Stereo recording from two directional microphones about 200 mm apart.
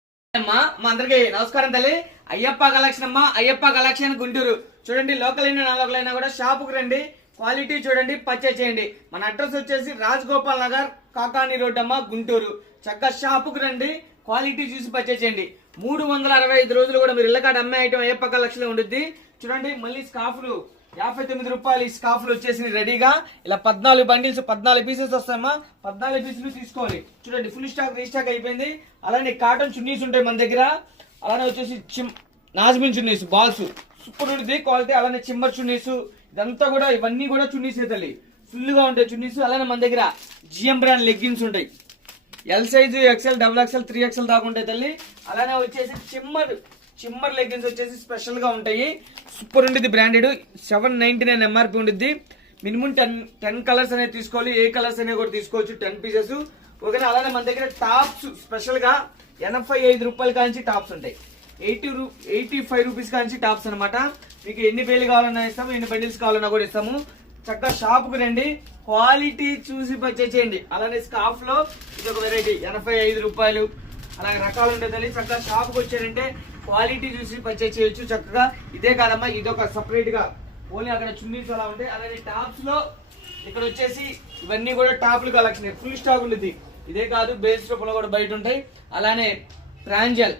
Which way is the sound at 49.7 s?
55° right (ahead or behind).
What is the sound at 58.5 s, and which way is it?
A man's voice, 15° right (ahead or behind).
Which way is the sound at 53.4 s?
15° right (ahead or behind).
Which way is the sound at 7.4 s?
15° right (ahead or behind).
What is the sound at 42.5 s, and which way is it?
Speech, 50° right (ahead or behind).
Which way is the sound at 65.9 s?
10° right (ahead or behind).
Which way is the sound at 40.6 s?
35° right (ahead or behind).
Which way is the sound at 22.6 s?
15° right (ahead or behind).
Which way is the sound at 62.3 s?
10° right (ahead or behind).